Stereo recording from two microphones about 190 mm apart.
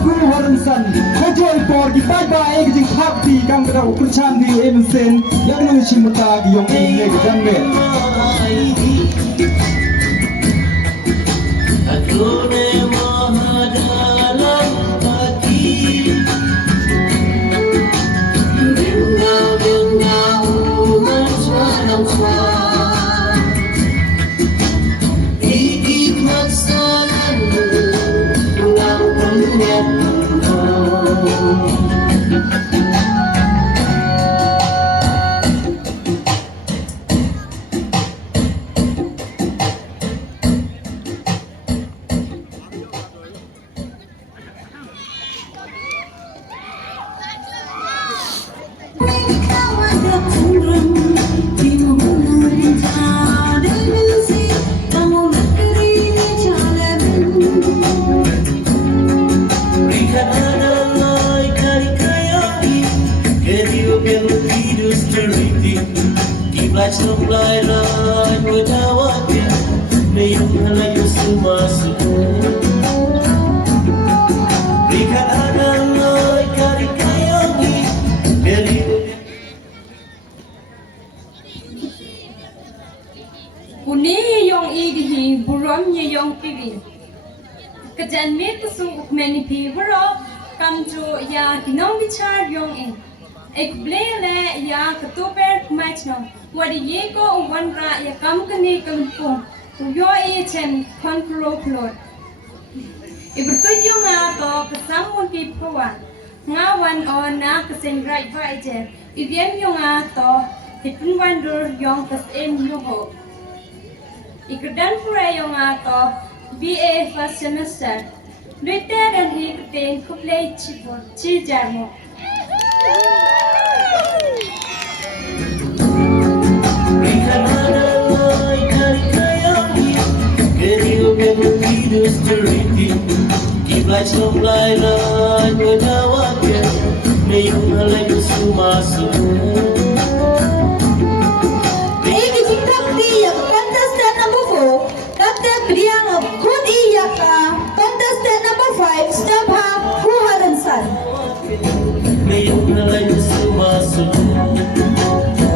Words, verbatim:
San, Hotel Borgi, bye bye, everything happy, Ganga, Kuchandi, Evanson, Yanu Chimatag, Young Egg, Jambe. Supply line without you, may you like you so much. Rikadang loy karikayogi, dari. Kuni yong igi buram ye yong pigi. Kajan me tusu many people come to ya kinong bichar yong e. Ek blele ya ketuper match no. What ye go one ra ya kam kani kampo to yo e chen control plot ibertu yo nga to kasamun pi powa nga wan on na kasen right vai je iviem yo nga to tipun wandur yong kas em yo ho ikadan pura yo nga to B A first semester Rite dan hi kten kuplay chipo chi jarmo Supply line without you, may you like you so much. Baby, you can't be a contestant number four. Captain Brian of Good Iyaka, contestant number five, Step Half, Kuharan San. May you like you so much.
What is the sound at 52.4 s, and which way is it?
Music, 70° left (ahead or behind).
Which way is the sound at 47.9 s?
70° left (ahead or behind).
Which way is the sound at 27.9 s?
70° left (ahead or behind).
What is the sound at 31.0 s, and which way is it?
Music, 55° left (ahead or behind).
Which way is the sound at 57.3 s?
90° left.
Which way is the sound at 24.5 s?
80° left.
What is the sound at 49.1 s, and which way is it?
Music, 60° left (ahead or behind).